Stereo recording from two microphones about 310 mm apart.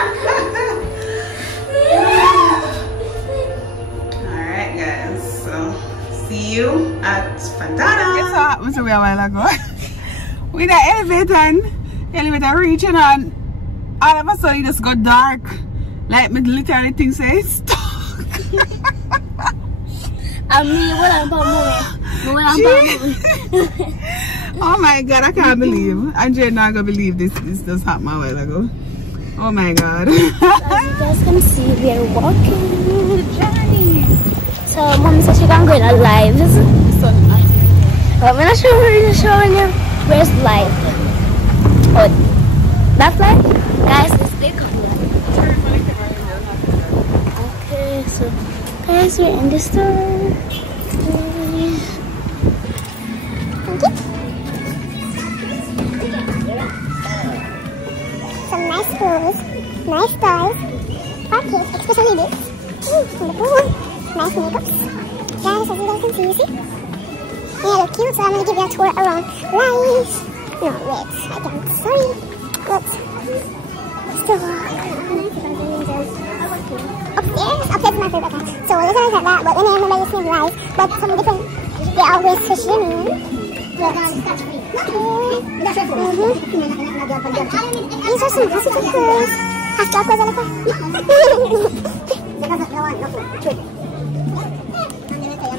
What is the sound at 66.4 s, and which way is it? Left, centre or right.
Speech, centre.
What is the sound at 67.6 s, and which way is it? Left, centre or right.
A child's voice, centre.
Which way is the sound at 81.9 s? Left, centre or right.
Centre.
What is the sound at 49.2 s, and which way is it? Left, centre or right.
Child singing, centre.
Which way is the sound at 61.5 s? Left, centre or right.
Centre.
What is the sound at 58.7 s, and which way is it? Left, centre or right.
Children playing, centre.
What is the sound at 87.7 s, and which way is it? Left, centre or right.
A child's voice, centre.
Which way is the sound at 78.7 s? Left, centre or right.
Centre.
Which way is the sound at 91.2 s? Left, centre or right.
Centre.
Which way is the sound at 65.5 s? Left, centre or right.
Centre.